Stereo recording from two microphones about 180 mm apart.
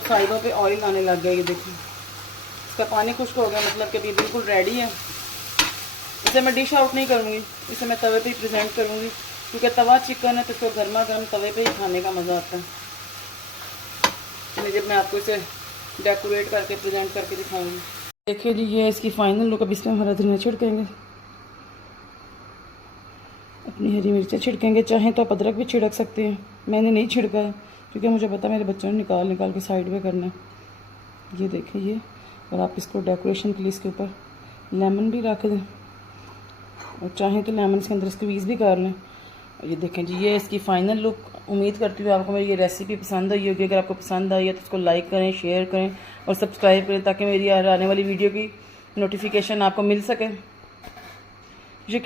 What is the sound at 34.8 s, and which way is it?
A woman's voice, 30° left (ahead or behind).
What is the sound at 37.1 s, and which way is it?
A woman's voice, 30° left (ahead or behind).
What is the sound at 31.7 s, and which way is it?
Speech, 35° left (ahead or behind).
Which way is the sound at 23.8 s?
35° left (ahead or behind).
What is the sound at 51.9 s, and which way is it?
Speech, 10° left (ahead or behind).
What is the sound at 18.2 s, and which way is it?
Speech, 30° left (ahead or behind).